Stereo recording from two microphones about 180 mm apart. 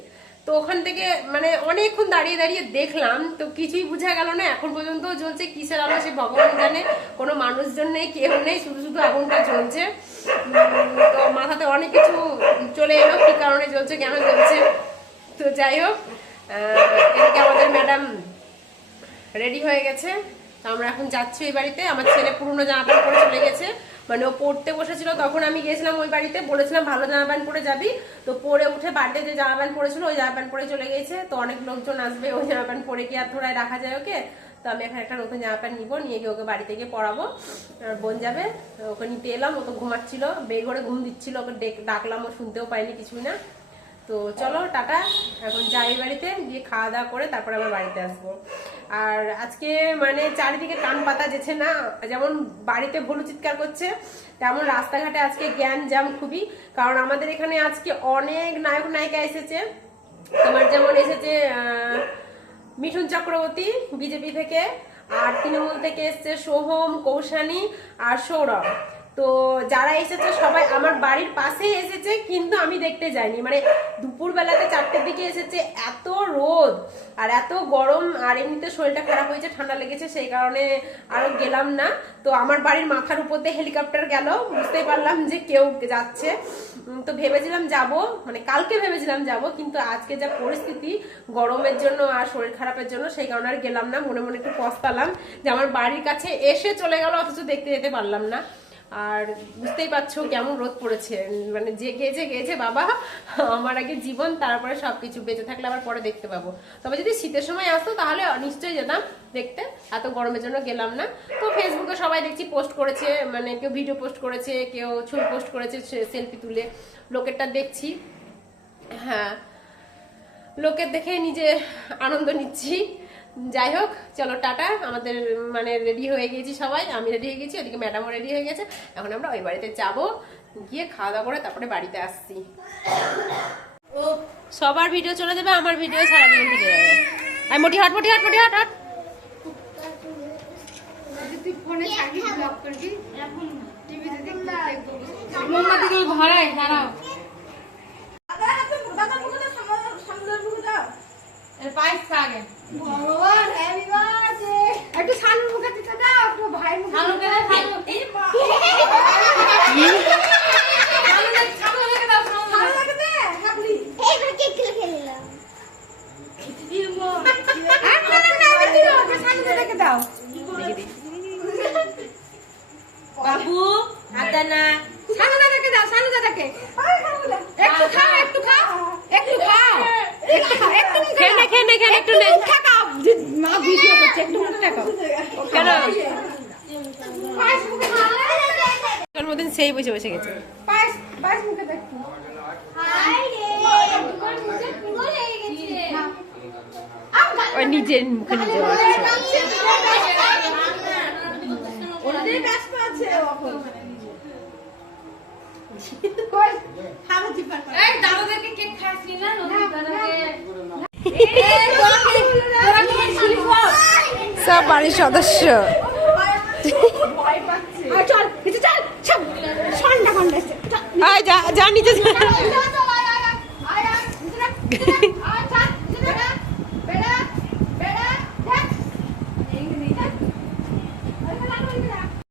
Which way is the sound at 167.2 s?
60° left (ahead or behind).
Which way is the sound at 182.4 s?
40° right (ahead or behind).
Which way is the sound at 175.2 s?
60° right (ahead or behind).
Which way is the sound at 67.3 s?
10° right (ahead or behind).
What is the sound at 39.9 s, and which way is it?
A woman's voice, 10° right (ahead or behind).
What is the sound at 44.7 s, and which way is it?
A woman's voice, 10° right (ahead or behind).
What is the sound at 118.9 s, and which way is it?
A woman's voice, centre (ahead or behind).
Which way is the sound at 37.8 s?
15° right (ahead or behind).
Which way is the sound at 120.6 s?
Centre (ahead or behind).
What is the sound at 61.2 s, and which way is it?
A woman's voice, 10° right (ahead or behind).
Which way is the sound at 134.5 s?
Centre (ahead or behind).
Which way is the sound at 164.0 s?
40° right (ahead or behind).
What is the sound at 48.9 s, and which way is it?
A woman's voice, 10° right (ahead or behind).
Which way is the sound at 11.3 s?
5° right (ahead or behind).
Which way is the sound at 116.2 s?
Centre (ahead or behind).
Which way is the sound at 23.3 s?
5° right (ahead or behind).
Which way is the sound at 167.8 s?
55° right (ahead or behind).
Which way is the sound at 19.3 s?
Centre (ahead or behind).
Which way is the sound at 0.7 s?
5° right (ahead or behind).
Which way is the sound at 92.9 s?
10° right (ahead or behind).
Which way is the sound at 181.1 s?
5° left (ahead or behind).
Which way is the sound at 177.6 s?
60° right (ahead or behind).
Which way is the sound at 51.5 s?
10° right (ahead or behind).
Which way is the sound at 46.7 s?
10° right (ahead or behind).